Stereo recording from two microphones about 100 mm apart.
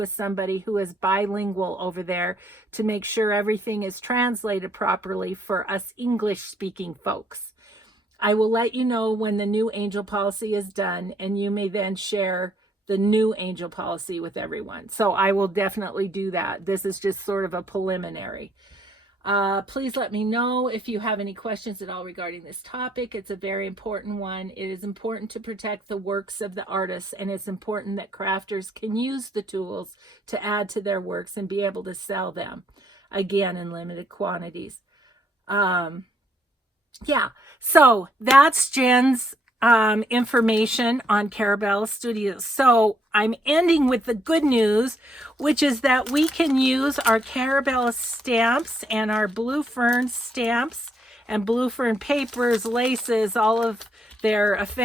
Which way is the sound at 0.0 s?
30° right (ahead or behind).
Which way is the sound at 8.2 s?
40° right (ahead or behind).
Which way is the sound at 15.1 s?
20° right (ahead or behind).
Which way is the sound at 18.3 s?
45° right (ahead or behind).